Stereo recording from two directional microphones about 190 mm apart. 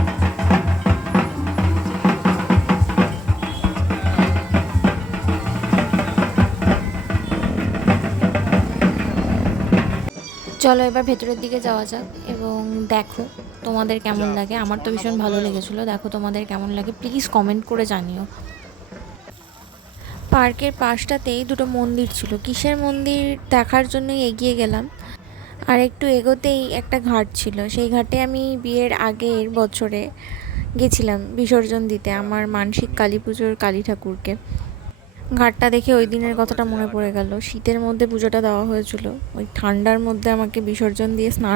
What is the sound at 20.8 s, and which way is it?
A woman's voice, 55° right (ahead or behind).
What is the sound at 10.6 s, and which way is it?
A woman's voice, 50° right (ahead or behind).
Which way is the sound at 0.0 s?
Centre (ahead or behind).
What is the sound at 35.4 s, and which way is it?
A woman's voice, 55° right (ahead or behind).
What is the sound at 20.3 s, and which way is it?
A woman's voice, 55° right (ahead or behind).